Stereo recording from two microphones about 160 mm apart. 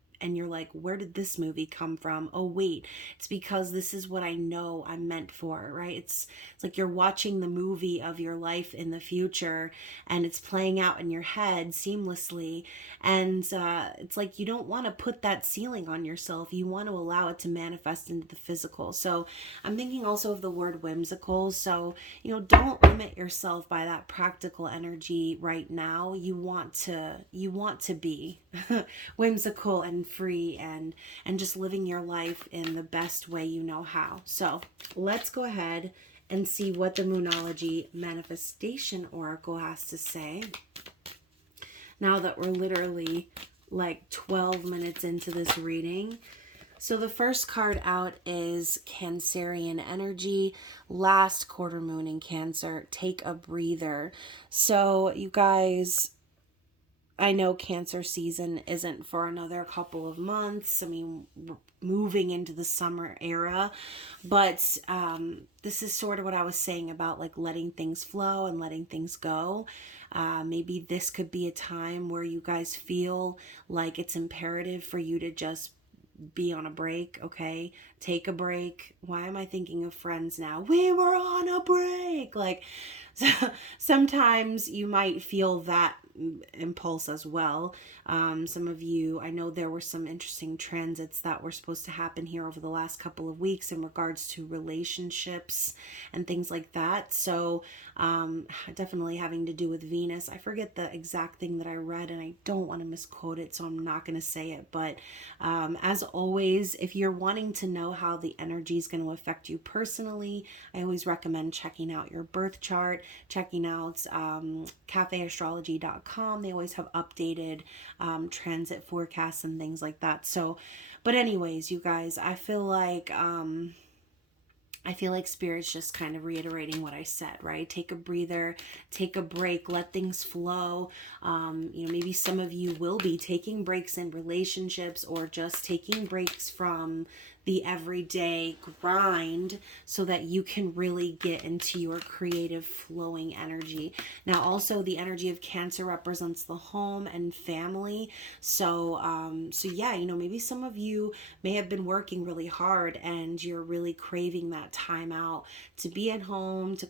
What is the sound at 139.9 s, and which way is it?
Speech, 55° right (ahead or behind).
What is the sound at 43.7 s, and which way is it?
Speech, 55° right (ahead or behind).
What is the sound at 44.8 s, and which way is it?
Speech, 50° right (ahead or behind).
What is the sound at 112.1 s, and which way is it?
Speech, 45° right (ahead or behind).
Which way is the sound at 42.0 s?
55° right (ahead or behind).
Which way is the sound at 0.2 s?
50° right (ahead or behind).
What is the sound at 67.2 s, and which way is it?
Speech, 45° right (ahead or behind).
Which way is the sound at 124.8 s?
50° right (ahead or behind).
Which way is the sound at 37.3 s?
45° right (ahead or behind).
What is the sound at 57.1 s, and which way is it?
Speech, 35° right (ahead or behind).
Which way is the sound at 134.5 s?
55° right (ahead or behind).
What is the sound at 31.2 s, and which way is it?
Speech, 45° right (ahead or behind).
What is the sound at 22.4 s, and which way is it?
Speech, 45° right (ahead or behind).